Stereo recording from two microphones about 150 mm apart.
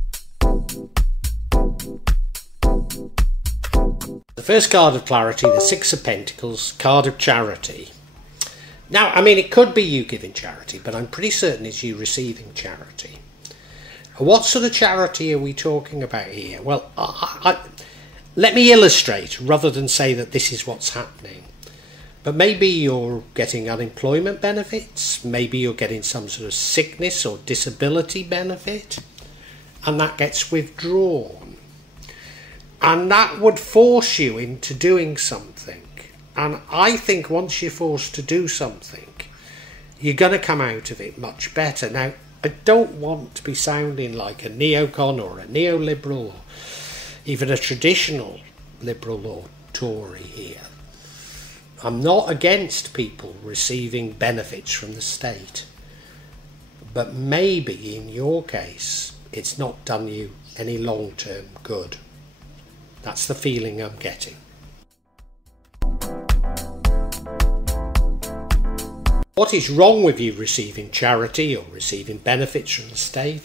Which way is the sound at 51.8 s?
35° right (ahead or behind).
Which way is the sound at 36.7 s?
40° right (ahead or behind).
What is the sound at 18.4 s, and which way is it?
Speech, 35° right (ahead or behind).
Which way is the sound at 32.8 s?
35° right (ahead or behind).